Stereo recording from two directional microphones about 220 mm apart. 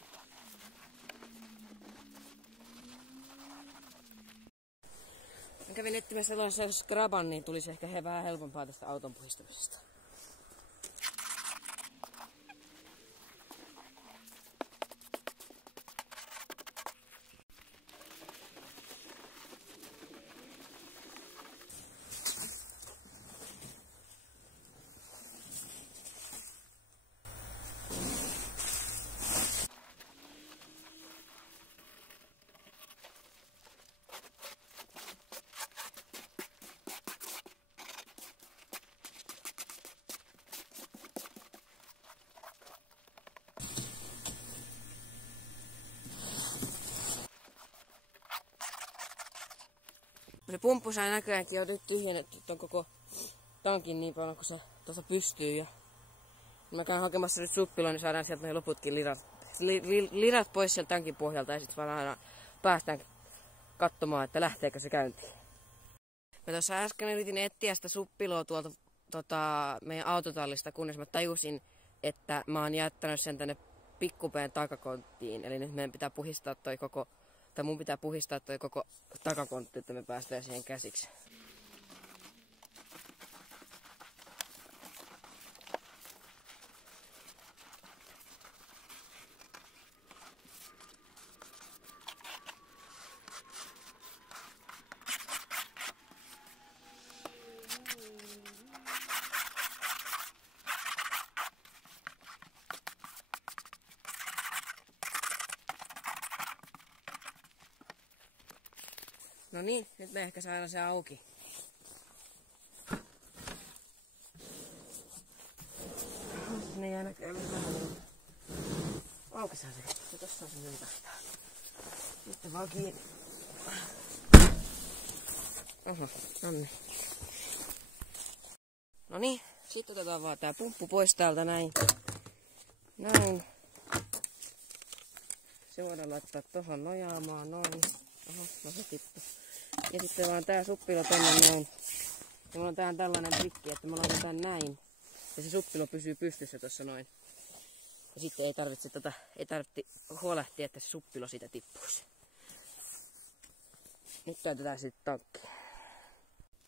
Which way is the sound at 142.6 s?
30° right (ahead or behind).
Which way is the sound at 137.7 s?
20° right (ahead or behind).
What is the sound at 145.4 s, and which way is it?
Speech, 45° right (ahead or behind).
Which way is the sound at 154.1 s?
30° left (ahead or behind).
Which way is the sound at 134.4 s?
50° right (ahead or behind).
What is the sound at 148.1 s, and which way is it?
Speech, 25° right (ahead or behind).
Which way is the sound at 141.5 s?
35° right (ahead or behind).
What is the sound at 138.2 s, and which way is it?
Speech, 40° right (ahead or behind).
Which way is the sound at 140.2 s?
40° right (ahead or behind).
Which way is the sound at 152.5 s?
10° left (ahead or behind).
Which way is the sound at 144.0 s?
10° left (ahead or behind).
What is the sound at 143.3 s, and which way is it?
Speech, 5° right (ahead or behind).